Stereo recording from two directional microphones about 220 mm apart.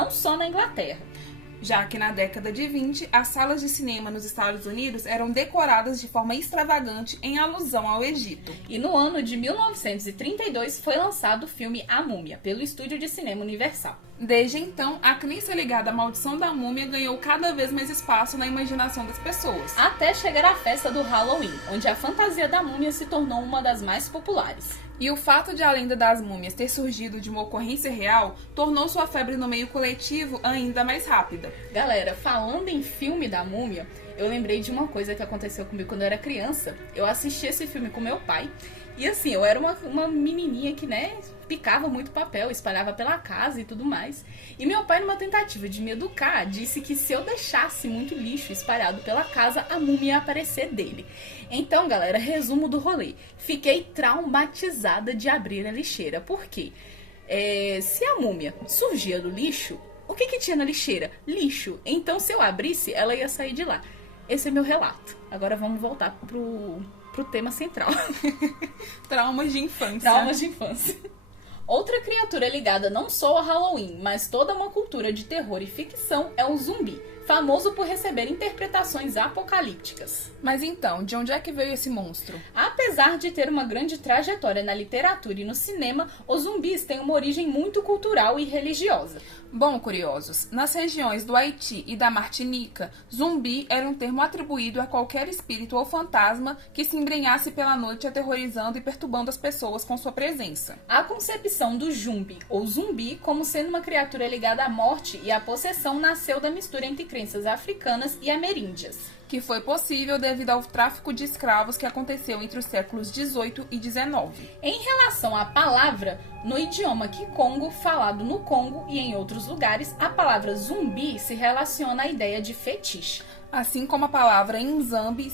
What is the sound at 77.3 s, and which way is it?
A woman's voice, 25° left (ahead or behind).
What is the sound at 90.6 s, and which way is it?
A woman's voice, 25° left (ahead or behind).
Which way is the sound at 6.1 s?
35° left (ahead or behind).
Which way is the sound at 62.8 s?
40° left (ahead or behind).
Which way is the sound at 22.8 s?
25° left (ahead or behind).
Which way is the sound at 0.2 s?
30° left (ahead or behind).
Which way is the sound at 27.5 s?
25° left (ahead or behind).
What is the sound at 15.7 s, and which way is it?
A woman's voice, 25° left (ahead or behind).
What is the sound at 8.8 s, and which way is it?
A woman's voice, 25° left (ahead or behind).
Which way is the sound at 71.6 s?
25° left (ahead or behind).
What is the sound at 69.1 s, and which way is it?
A woman's voice, 25° left (ahead or behind).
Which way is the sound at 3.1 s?
40° left (ahead or behind).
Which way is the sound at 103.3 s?
30° left (ahead or behind).